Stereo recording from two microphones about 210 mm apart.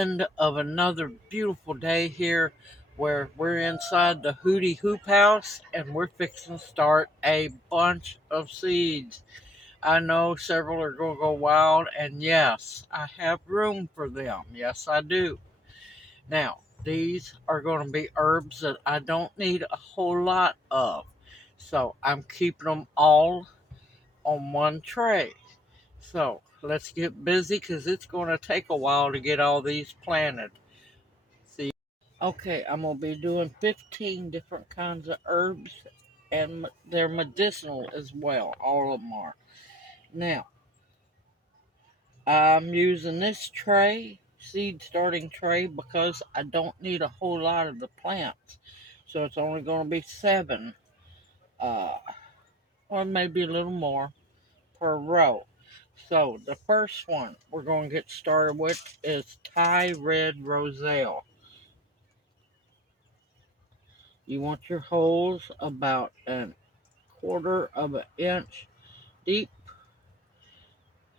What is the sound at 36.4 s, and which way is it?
Speech, 30° right (ahead or behind).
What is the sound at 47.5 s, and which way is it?
Speech, 30° right (ahead or behind).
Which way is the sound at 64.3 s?
30° right (ahead or behind).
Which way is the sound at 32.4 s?
30° right (ahead or behind).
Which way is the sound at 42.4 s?
30° right (ahead or behind).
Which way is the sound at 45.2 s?
30° right (ahead or behind).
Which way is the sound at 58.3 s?
30° right (ahead or behind).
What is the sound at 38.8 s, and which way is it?
Speech, 45° right (ahead or behind).